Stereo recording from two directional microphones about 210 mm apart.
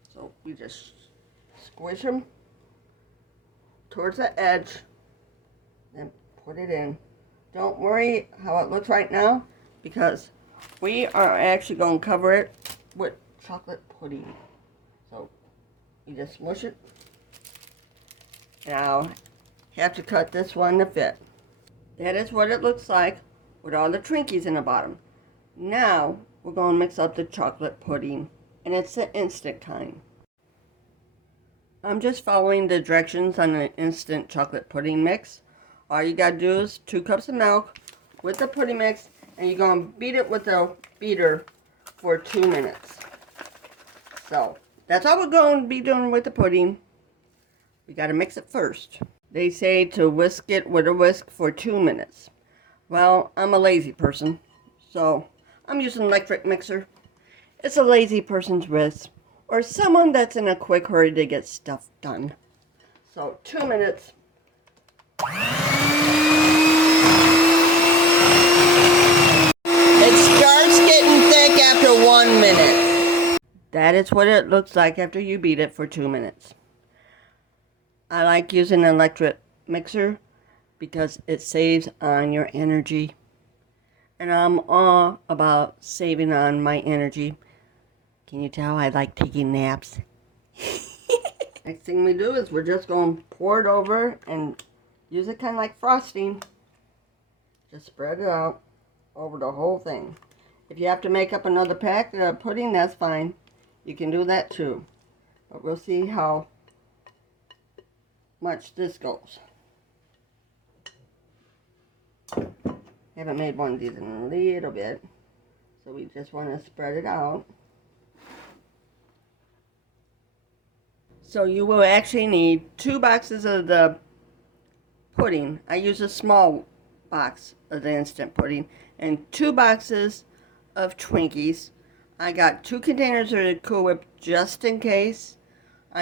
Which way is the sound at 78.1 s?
50° right (ahead or behind).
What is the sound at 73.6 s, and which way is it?
Speech, 55° right (ahead or behind).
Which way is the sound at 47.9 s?
50° right (ahead or behind).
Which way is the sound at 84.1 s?
55° right (ahead or behind).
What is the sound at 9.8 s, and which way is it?
Speech, 60° right (ahead or behind).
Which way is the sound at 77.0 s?
55° right (ahead or behind).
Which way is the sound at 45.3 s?
50° right (ahead or behind).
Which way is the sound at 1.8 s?
45° right (ahead or behind).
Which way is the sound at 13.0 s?
40° right (ahead or behind).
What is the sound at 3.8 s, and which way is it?
Speech, 55° right (ahead or behind).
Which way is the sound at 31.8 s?
45° right (ahead or behind).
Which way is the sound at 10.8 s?
40° right (ahead or behind).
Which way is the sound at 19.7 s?
55° right (ahead or behind).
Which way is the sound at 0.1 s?
45° right (ahead or behind).